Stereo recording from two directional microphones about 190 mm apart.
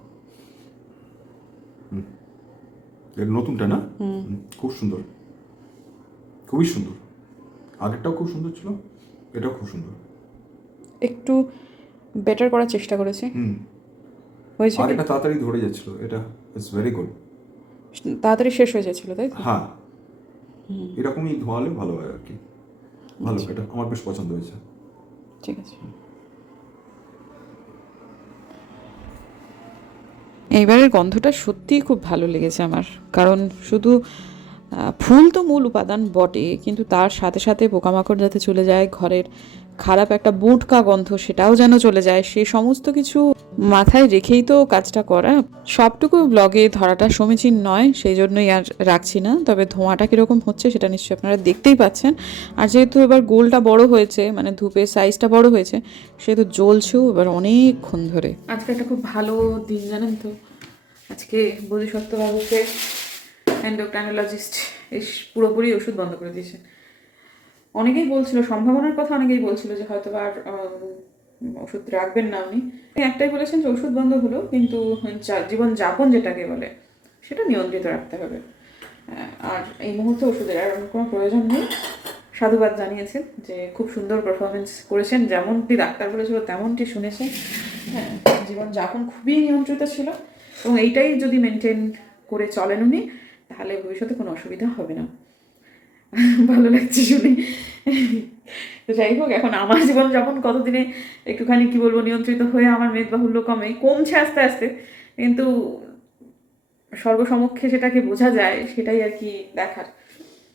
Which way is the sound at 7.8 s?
10° left (ahead or behind).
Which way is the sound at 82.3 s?
15° left (ahead or behind).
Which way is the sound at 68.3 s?
15° left (ahead or behind).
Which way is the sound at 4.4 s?
10° left (ahead or behind).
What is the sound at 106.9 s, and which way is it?
Speech, 10° left (ahead or behind).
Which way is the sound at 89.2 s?
20° left (ahead or behind).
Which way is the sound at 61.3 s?
15° left (ahead or behind).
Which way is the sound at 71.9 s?
15° left (ahead or behind).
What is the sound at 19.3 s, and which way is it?
Speech, 10° left (ahead or behind).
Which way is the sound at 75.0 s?
15° left (ahead or behind).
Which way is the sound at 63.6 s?
15° left (ahead or behind).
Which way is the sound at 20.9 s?
10° left (ahead or behind).